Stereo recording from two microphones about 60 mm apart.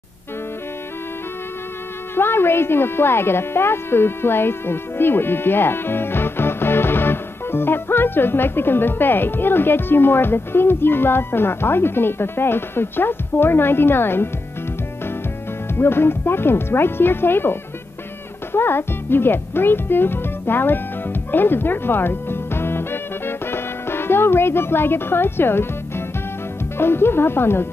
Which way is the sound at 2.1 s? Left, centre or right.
Left.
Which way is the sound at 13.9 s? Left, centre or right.
Left.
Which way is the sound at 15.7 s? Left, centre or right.
Left.